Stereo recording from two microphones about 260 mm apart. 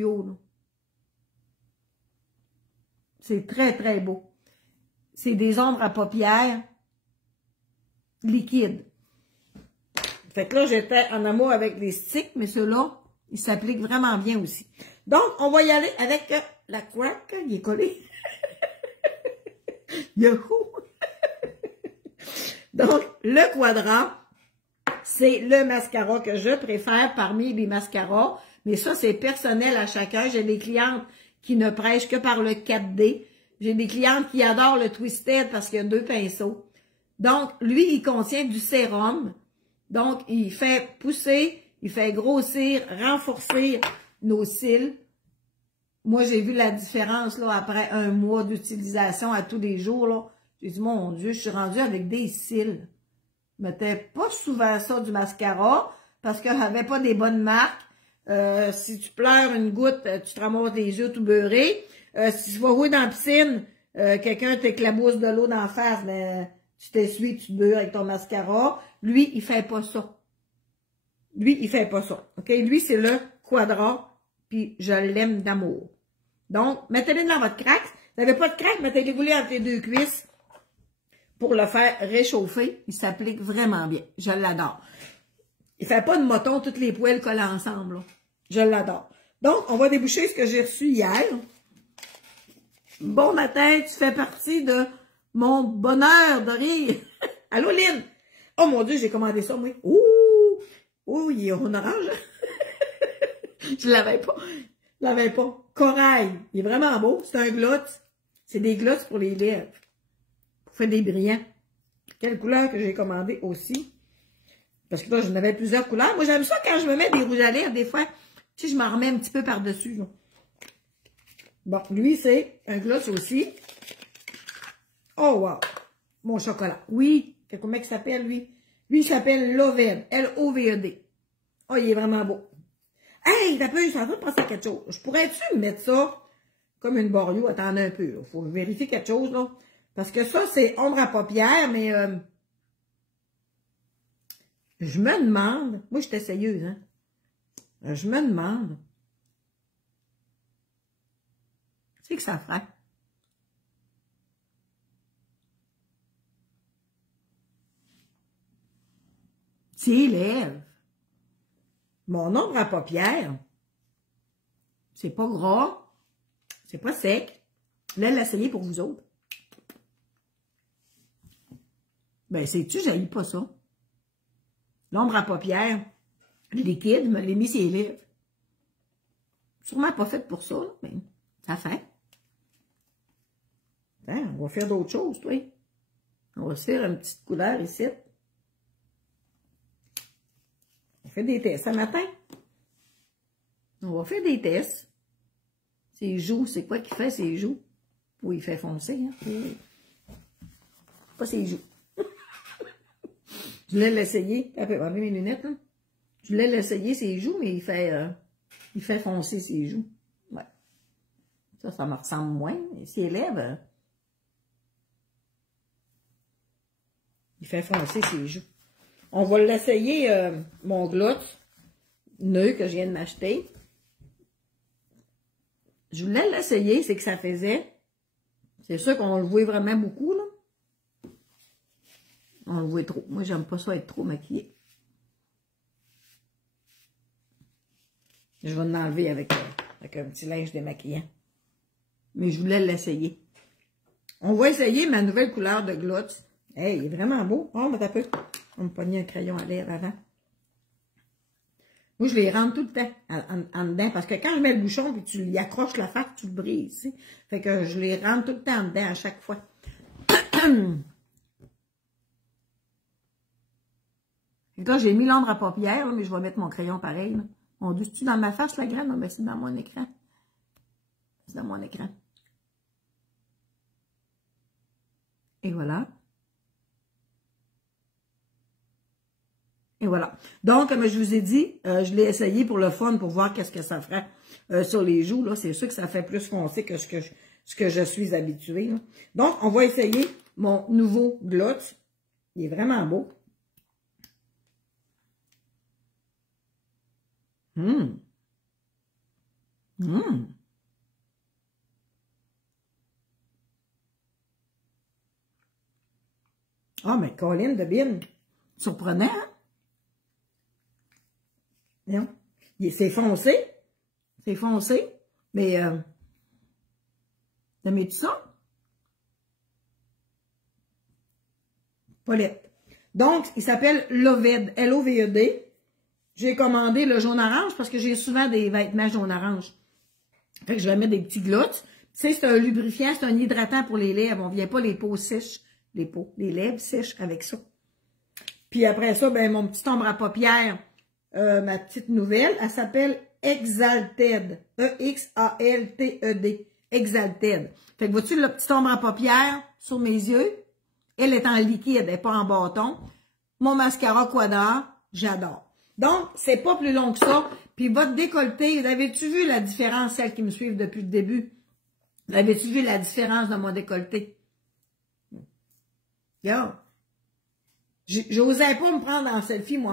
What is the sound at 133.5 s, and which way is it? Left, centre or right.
Speech, centre.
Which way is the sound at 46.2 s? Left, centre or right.
Centre.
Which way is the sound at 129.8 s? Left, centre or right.
Centre.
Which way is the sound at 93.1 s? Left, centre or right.
Centre.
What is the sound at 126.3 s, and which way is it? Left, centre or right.
Speech, centre.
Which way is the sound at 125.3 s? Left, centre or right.
Left.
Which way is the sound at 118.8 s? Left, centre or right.
Right.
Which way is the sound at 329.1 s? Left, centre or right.
Right.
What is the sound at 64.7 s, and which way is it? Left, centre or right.
Speech, centre.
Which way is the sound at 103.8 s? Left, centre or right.
Right.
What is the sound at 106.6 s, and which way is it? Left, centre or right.
Speech, centre.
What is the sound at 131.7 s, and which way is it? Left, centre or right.
Speech, centre.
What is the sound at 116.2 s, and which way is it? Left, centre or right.
Speech, centre.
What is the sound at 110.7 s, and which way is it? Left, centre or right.
Speech, left.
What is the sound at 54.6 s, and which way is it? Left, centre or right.
Speech, centre.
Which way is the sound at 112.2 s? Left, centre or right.
Centre.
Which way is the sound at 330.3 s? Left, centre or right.
Right.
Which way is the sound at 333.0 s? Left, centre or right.
Right.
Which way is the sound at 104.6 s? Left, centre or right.
Centre.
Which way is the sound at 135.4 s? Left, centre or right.
Centre.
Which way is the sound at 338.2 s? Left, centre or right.
Centre.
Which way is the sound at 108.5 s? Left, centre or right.
Centre.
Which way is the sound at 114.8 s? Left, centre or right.
Centre.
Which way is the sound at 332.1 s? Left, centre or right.
Centre.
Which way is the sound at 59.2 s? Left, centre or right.
Right.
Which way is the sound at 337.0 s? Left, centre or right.
Right.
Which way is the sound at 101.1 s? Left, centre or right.
Right.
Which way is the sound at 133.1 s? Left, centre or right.
Centre.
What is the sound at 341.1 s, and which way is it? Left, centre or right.
A woman's voice, centre.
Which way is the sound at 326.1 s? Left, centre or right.
Centre.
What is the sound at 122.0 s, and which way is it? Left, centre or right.
Speech, centre.